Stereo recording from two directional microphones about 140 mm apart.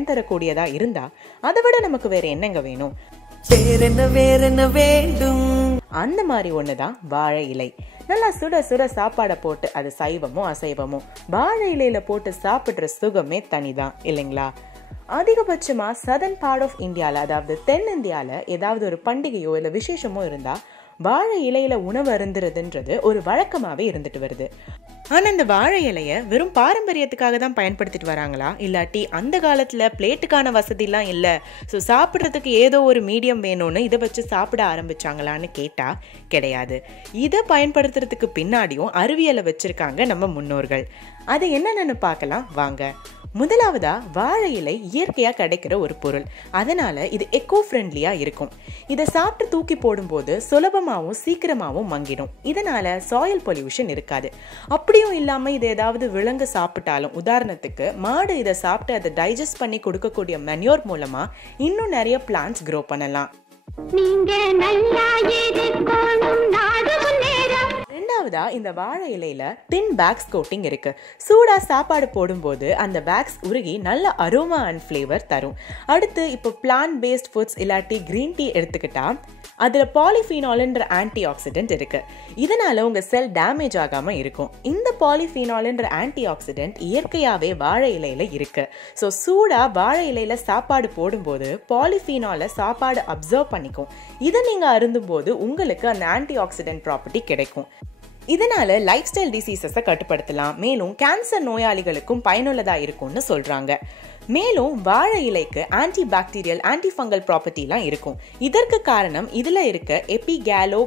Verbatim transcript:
தரக்கூடியதா இருந்தா அதை விட நமக்கு வேற என்னங்க வேணும்? வேற என்ன வேற என்ன வேண்டும்? அந்த மாதிரி ஒண்ணுதான் வாழை இலை. நல்லா சுட சுட சாப்பாடை போட்டு, அது சைவமோ அசைவமோ, வாழை இலையில போட்டு சாப்பிடுற சுகமே தனிதான் இல்லைங்களா? அதிகபட்சமா சதர்ன் பார்ட் ஆஃப் இந்தியால, அதாவது தென்னிந்தியால ஏதாவது ஒரு பண்டிகையோ இல்ல விசேஷமோ இருந்தா வாழை இலையில உணவு அருந்துறதுன்றது ஒரு வழக்கமாவே இருந்துட்டு வருது. ஆனா இந்த வாழை இலைய வெறும் பாரம்பரியத்துக்காக தான் பயன்படுத்திட்டு வராங்களா, இல்லாட்டி அந்த காலத்துல பிளேட்டுக்கான வசதி எல்லாம் இல்ல, ஸோ சாப்பிட்றதுக்கு ஏதோ ஒரு மீடியம் வேணும்னு இதை வச்சு சாப்பிட ஆரம்பிச்சாங்களான்னு கேட்டா கிடையாது. இதை பயன்படுத்துறதுக்கு பின்னாடியும் அறிவியலை வச்சிருக்காங்க நம்ம முன்னோர்கள். அது என்னன்னு பார்க்கலாம் வாங்க. முதலாவதா, வாழை இலை இயற்கையா கிடைக்கிற ஒரு பொருள், அதனால இது எக்கோ ஃப்ரெண்ட்லியா இருக்கும். இதை சாப்பிட்டு தூக்கி போடும்போது சுலபமாகவும் சீக்கிரமாகவும் மங்கிடும். இதனால சாயில் பொல்யூஷன் இருக்காது. அப்படியும் இல்லாம இது ஏதாவது விலங்கு சாப்பிட்டாலும், உதாரணத்துக்கு மாடு இதை சாப்பிட்டு அதை டைஜஸ்ட் பண்ணி கொடுக்கக்கூடிய மென்யூர் மூலமா இன்னும் நிறைய பிளான்ட்ஸ் க்ரோ பண்ணலாம். ரெண்டாவதா, இந்த வாழை இலையில தின் பேக்ஸ் கோட்டிங் இருக்கு. சூடா சாப்பாடு போடும்போது அந்த பேக்ஸ் உருகி நல்ல அரோமா அண்ட் ஃபிளேவர் தரும். அடுத்து, இப்போ பிளான்ட் பேஸ்ட் ஃபுட்ஸ் இல்லாட்டி கிரீன் டீ எடுத்துக்கிட்டா அதுல பாலிஃபீனால்ன்ற ஆன்டி ஆக்சிடென்ட் இருக்கு. இதனால உங்க செல் டேமேஜ் ஆகாம இருக்கும். இந்த பாலிஃபீனால்ன்ற ஆன்டி ஆக்சிடென்ட் இயற்கையாவே வாழை இலையில இருக்கு. ஸோ சூடா வாழை இலையில சாப்பாடு போடும்போது பாலிஃபீனால சாப்பாடு அப்சர்வ் பண்ணிக்கும். இதை நீங்க அருந்தும் போது உங்களுக்கு அந்த ஆன்டி ஆக்சிடென்ட் ப்ராப்பர்ட்டி கிடைக்கும். இதனால லைஃப் ஸ்டைல் டிசீசஸை கட்டுப்படுத்தலாம். மேலும் கேன்சர் நோயாளிகளுக்கும் பயனுள்ளதா இருக்கும்னு சொல்றாங்க. மேலும் வாழை இலைக்கு ஆன்டி பாக்டீரியல், ஆன்டி ஃபங்கல் ப்ராப்பர்ட்டிலாம் இருக்கும். இதற்கு காரணம் இதுல இருக்க எபிகேலோ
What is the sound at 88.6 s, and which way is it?
Speech, 50° left (ahead or behind).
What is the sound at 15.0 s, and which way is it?
A woman's voice, 20° left (ahead or behind).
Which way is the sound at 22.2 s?
25° left (ahead or behind).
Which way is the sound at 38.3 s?
65° left (ahead or behind).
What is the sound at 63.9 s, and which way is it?
Music of bollywood, centre (ahead or behind).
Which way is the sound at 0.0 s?
30° left (ahead or behind).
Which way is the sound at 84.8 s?
20° left (ahead or behind).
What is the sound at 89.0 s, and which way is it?
A woman's voice, 25° left (ahead or behind).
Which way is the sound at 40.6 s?
55° left (ahead or behind).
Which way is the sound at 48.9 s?
20° left (ahead or behind).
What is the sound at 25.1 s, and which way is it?
Speech, 60° left (ahead or behind).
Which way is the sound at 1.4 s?
25° left (ahead or behind).